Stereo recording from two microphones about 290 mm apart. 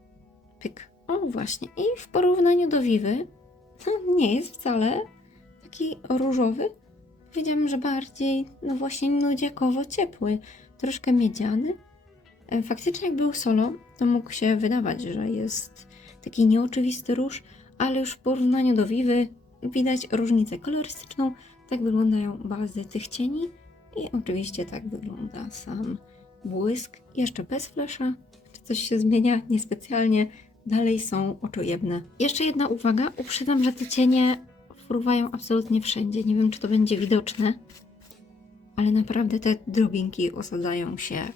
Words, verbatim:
Pyk. O, właśnie. I w porównaniu do Vivy nie jest wcale taki różowy. Powiedziałabym, że bardziej, no właśnie, nudziakowo ciepły. Troszkę miedziany. Faktycznie jak był solo, to mógł się wydawać, że jest taki nieoczywisty róż, ale już w porównaniu do Vivy widać różnicę kolorystyczną. Tak wyglądają bazy tych cieni i oczywiście tak wygląda sam błysk. Jeszcze bez flesza. Czy coś się zmienia? Niespecjalnie. Dalej są oczojebne. Jeszcze jedna uwaga. Uprzedzam, że te cienie fruwają absolutnie wszędzie. Nie wiem, czy to będzie widoczne, ale naprawdę te drobinki osadzają się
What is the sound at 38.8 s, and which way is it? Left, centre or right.
Speech, left.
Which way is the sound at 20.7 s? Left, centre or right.
Left.